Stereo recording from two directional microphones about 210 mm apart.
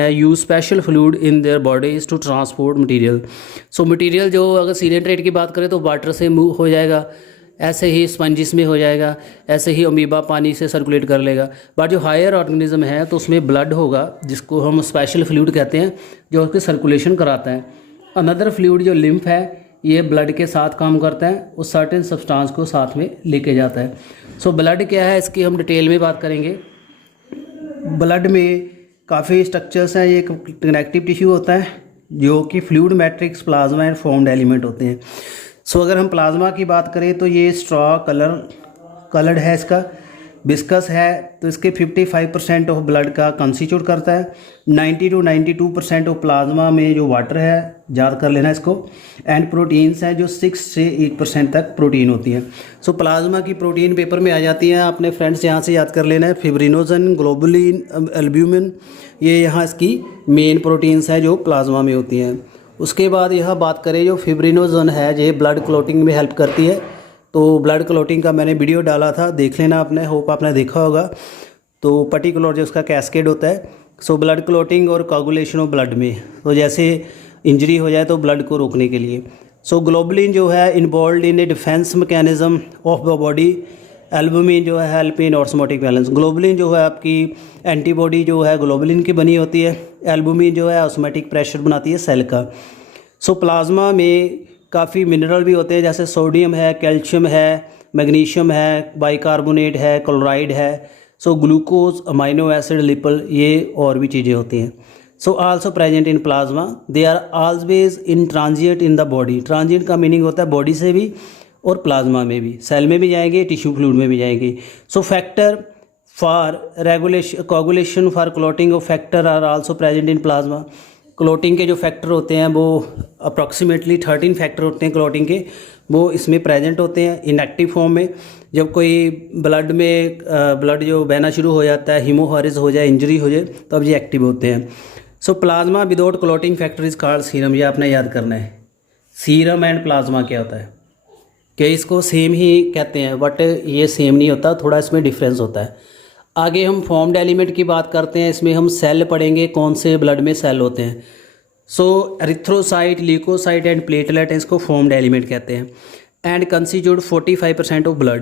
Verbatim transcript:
Use special fluid in their bodies to transport material. So material जो अगर coelenterate की बात करें तो वाटर से मूव हो जाएगा, ऐसे ही स्पंजिस में हो जाएगा, ऐसे ही अमीबा पानी से सर्कुलेट कर लेगा। बट जो हायर ऑर्गेनिज्म है तो उसमें ब्लड होगा जिसको हम स्पेशल फ्लूइड कहते हैं जो उसकी सर्कुलेशन कराता है। अनदर फ्लूइड जो लिम्फ है ये ब्लड के साथ काम करता है, उस सर्टेन सब्सटेंस को साथ में लेके जाता है। सो so, ब्लड क्या है इसकी हम डिटेल में बात करेंगे। ब्लड में काफ़ी स्ट्रक्चर्स हैं, ये एक कनेक्टिव टिश्यू होता है जो कि fluid matrix plasma and formed element होते हैं। सो so, अगर हम प्लाज्मा की बात करें तो ये स्ट्रॉ कलर कलर्ड है, इसका विस्कस है, तो इसके पचपन परसेंट ऑफ ब्लड का कंस्टिट्यूट करता है। नब्बे टू बानवे परसेंट ऑफ प्लाज्मा में जो वाटर है, याद कर लेना इसको, एंड प्रोटीन्स हैं जो छह से आठ परसेंट तक प्रोटीन होती हैं। सो so, प्लाज्मा की प्रोटीन पेपर में आ जाती हैं, अपने फ्रेंड्स यहाँ से याद कर लेना है, फिब्रिनोजन, ग्लोबुलिन, एल्ब्यूमिन, ये यहाँ इसकी मेन प्रोटीन्स हैं जो प्लाज्मा में होती हैं। उसके बाद यह बात करें जो फिब्रिनोजन है ये ब्लड क्लॉटिंग में हेल्प करती है, तो ब्लड क्लॉटिंग का मैंने वीडियो डाला था, देख लेना आपने, होप आपने देखा होगा। तो पर्टिकुलर जो उसका कैस्केड होता है, सो ब्लड क्लॉटिंग और कोगुलेशन ऑफ ब्लड में, तो जैसे इंजरी हो जाए तो ब्लड को रोकने के लिए। सो ग्लोबुलिन जो है involve in A defence mechanism of the body. Albumin जो है help in osmotic balance. Globulin जो है आपकी एंटीबॉडी जो है ग्लोबुलिन की बनी होती है, एल्बुमिन जो है ऑस्मोटिक प्रेशर बनाती है सेल का। सो प्लाज्मा में काफ़ी मिनरल भी होते हैं, जैसे सोडियम है, कैल्शियम है, मैग्नीशियम है, बाइकार्बोनेट है, क्लोराइड है, so glucose, amino acid, lipid, ये और भी चीज़ें होती हैं। So also present in plasma, they are always in transient in the body. Transient का मीनिंग होता है बॉडी से भी और प्लाज्मा में भी, सेल में भी जाएंगे, टिश्यू फ्लूइड में भी जाएंगे। सो factor for regulation coagulation for clotting of factor are also present in plasma. Clotting के जो फैक्टर होते हैं वो अप्रॉक्सीमेटली थर्टीन फैक्टर होते हैं क्लॉटिंग के, वो इसमें प्रेजेंट होते हैं इनएक्टिव फॉर्म में। जब कोई ब्लड में ब्लड जो बहना शुरू हो जाता है, हीमोहॉरिज हो जाए, इंजरी हो जाए, तब तो ये एक्टिव होते हैं। सो plasma without clotting factor is called serum. ये आपने याद करना है, सीरम एंड प्लाज्मा क्या होता है, कि इसको सेम ही कहते हैं बट ये सेम नहीं होता, थोड़ा इसमें डिफरेंस होता है। आगे हम फॉर्म्ड एलिमेंट की बात करते हैं, इसमें हम सेल पढ़ेंगे, कौन से ब्लड में सेल होते हैं। सो एरिथ्रोसाइट, ल्यूकोसाइट एंड प्लेटलेट, इसको फॉर्म्ड एलिमेंट कहते हैं, एंड कंस्टिट्यूट पैंतालीस परसेंट ऑफ ब्लड।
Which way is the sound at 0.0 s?
50° left (ahead or behind).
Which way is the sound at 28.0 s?
50° left (ahead or behind).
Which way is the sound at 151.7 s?
45° left (ahead or behind).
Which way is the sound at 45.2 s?
45° left (ahead or behind).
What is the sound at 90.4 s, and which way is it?
A man's voice, 35° left (ahead or behind).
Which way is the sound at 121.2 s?
25° left (ahead or behind).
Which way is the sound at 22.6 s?
45° left (ahead or behind).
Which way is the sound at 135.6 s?
40° left (ahead or behind).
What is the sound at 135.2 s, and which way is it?
Speech, 40° left (ahead or behind).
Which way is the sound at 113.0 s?
30° left (ahead or behind).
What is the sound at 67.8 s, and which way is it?
A man's voice, 25° left (ahead or behind).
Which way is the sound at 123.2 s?
40° left (ahead or behind).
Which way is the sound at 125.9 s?
35° left (ahead or behind).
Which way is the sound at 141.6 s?
50° left (ahead or behind).